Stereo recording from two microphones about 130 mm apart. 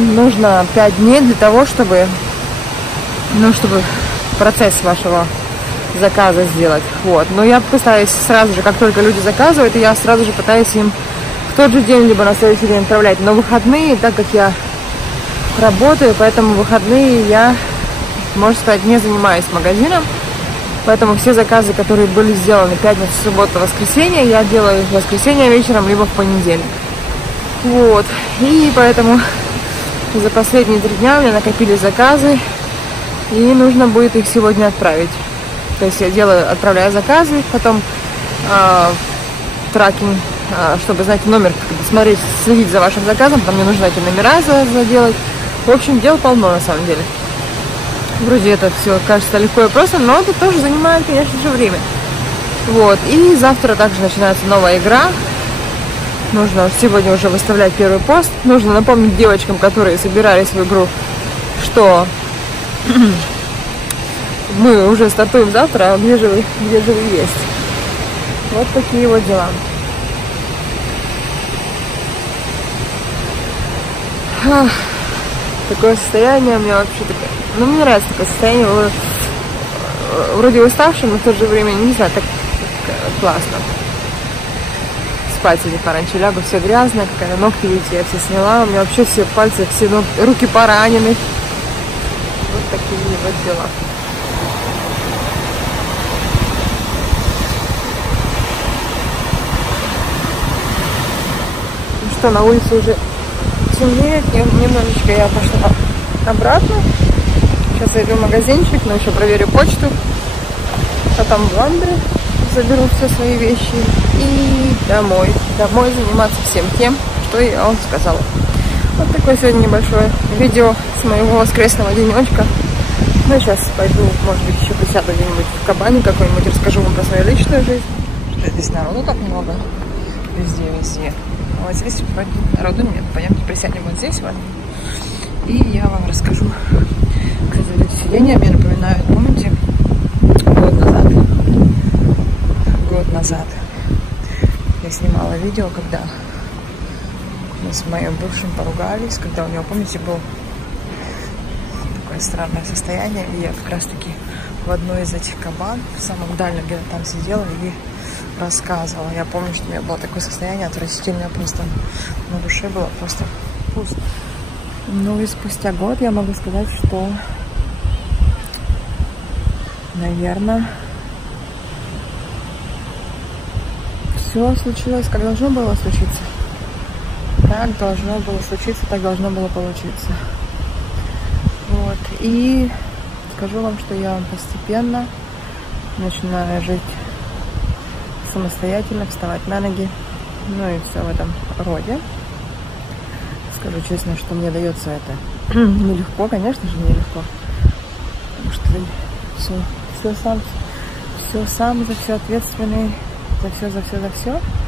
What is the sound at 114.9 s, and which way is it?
Speech, centre (ahead or behind).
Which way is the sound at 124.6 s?
15° left (ahead or behind).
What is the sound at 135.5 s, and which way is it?
Speech, 10° right (ahead or behind).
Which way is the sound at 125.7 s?
Centre (ahead or behind).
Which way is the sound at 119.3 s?
10° left (ahead or behind).